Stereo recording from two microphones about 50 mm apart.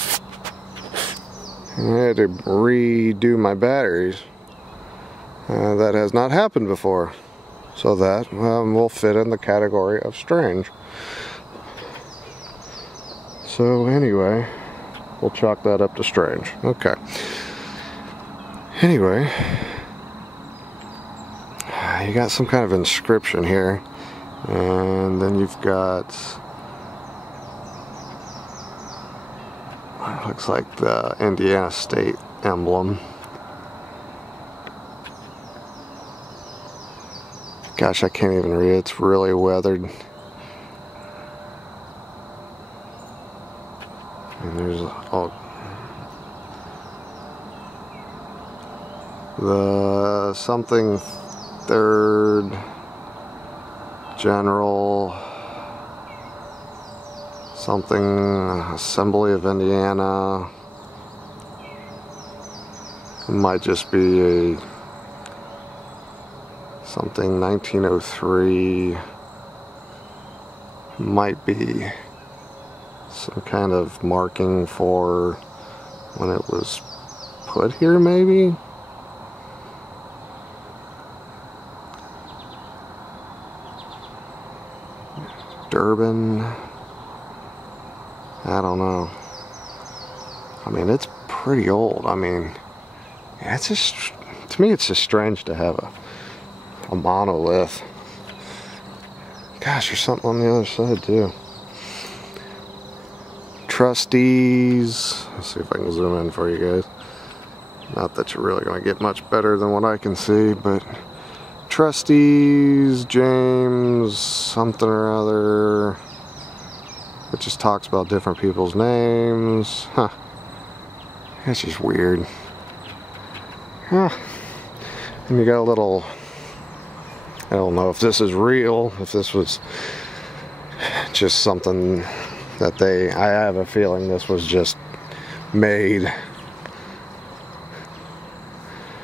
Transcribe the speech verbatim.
I had to redo my batteries. Uh, that has not happened before. So that um, will fit in the category of strange. So anyway, we'll chalk that up to strange. Okay. Anyway, you got some kind of inscription here. And then you've got, it looks like the Indiana State emblem. Gosh, I can't even read it. It's really weathered. And there's all the something third general something Assembly of Indiana. It might just be a something nineteen oh three, might be some kind of marking for when it was put here, maybe? Durban, I don't know. I mean, it's pretty old. I mean, yeah, it's just, to me it's just strange to have a a monolith. Gosh, there's something on the other side too. Trustees. Let's see if I can zoom in for you guys. Not that you're really going to get much better than what I can see, but Trustees James something or other. It just talks about different people's names. Huh. That's just weird. Huh. And you got a little, I don't know if this is real, if this was just something that they, I have a feeling this was just made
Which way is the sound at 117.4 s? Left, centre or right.
Centre.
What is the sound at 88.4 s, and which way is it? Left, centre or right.
Speech, centre.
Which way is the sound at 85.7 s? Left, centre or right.
Centre.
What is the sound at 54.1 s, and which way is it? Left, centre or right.
Speech, centre.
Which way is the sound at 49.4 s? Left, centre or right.
Centre.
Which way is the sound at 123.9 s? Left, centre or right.
Left.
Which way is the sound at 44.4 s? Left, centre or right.
Centre.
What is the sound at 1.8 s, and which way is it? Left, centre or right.
Speech, centre.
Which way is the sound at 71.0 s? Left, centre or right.
Centre.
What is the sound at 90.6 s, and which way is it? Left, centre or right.
Speech, centre.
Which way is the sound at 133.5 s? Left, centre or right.
Left.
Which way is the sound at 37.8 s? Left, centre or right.
Centre.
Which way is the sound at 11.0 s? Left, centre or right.
Centre.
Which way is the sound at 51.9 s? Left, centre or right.
Centre.